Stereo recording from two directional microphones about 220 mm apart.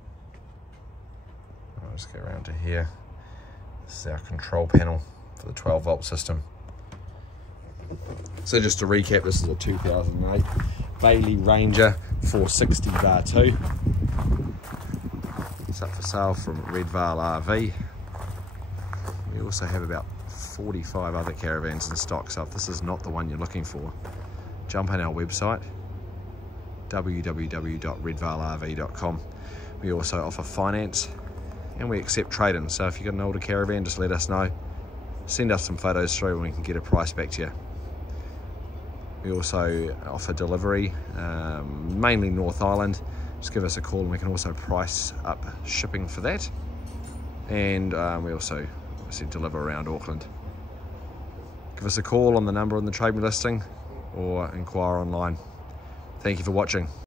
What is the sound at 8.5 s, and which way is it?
Speech, 15° left (ahead or behind).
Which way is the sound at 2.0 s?
10° left (ahead or behind).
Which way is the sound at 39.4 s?
10° left (ahead or behind).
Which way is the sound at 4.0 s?
5° left (ahead or behind).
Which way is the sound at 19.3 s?
15° left (ahead or behind).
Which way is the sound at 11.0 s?
30° left (ahead or behind).